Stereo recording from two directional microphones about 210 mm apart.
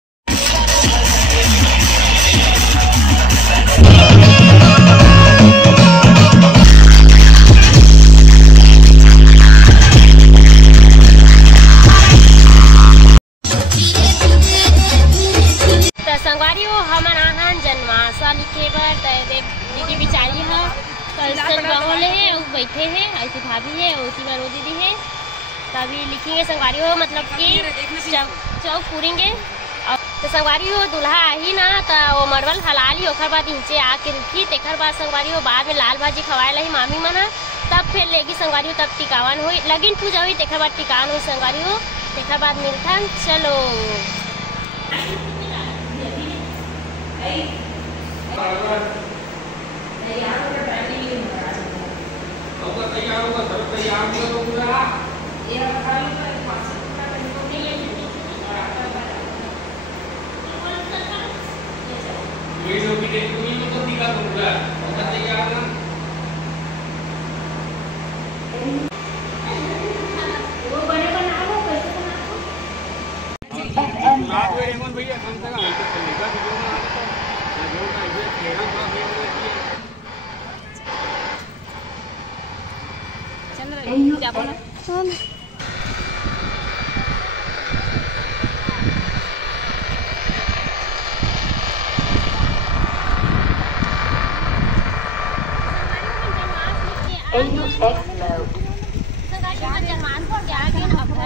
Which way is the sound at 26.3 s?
10° left (ahead or behind).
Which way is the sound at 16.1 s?
10° left (ahead or behind).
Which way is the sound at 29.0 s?
5° left (ahead or behind).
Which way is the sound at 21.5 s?
25° left (ahead or behind).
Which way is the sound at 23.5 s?
20° left (ahead or behind).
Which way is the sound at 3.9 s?
Centre (ahead or behind).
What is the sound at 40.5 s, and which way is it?
Speech, 10° left (ahead or behind).